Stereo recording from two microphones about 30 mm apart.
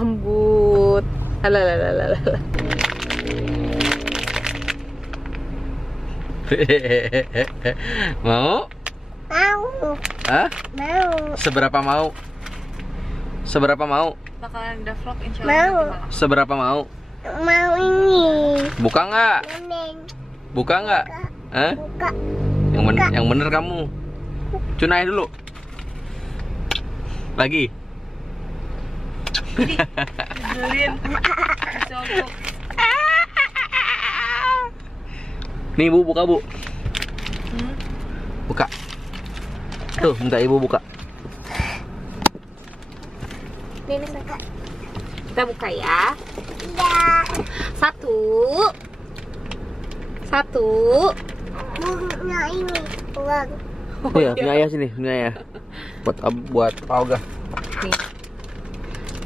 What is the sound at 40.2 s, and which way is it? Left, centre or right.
Speech, left.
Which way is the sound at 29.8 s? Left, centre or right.
Left.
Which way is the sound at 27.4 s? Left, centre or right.
Left.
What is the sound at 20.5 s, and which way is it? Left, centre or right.
Speech, left.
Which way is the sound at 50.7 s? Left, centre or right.
Right.